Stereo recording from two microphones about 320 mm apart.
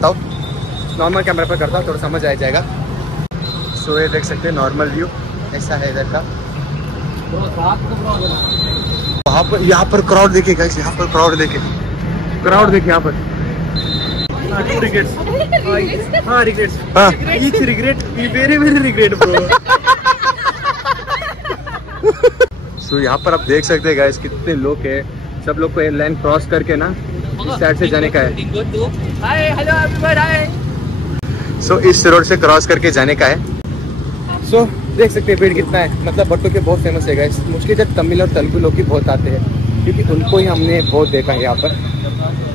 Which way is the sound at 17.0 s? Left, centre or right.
Centre.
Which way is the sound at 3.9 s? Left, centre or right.
Centre.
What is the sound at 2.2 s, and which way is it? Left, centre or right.
Speech, centre.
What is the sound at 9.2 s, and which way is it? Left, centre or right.
Speech, centre.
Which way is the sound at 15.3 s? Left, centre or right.
Right.